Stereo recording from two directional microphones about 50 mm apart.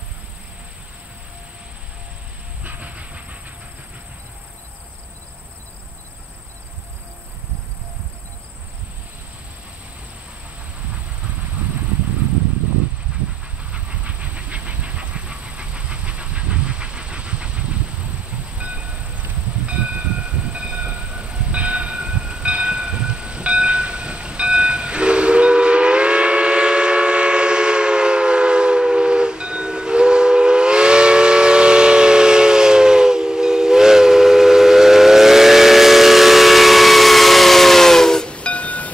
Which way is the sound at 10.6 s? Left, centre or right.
Right.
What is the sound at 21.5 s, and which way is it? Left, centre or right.
Train, right.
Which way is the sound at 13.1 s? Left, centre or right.
Right.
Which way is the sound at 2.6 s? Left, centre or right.
Right.